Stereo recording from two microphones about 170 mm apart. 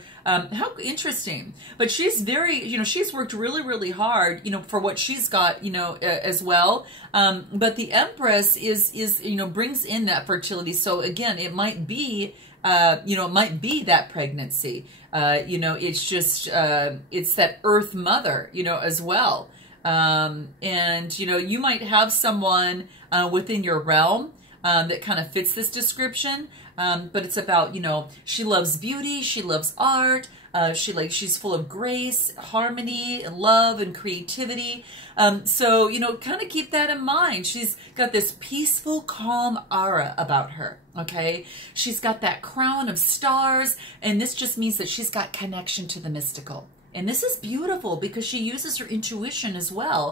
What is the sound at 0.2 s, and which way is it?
A woman's voice, 30° right (ahead or behind).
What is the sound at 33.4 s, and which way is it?
Speech, 30° right (ahead or behind).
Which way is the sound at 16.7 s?
30° right (ahead or behind).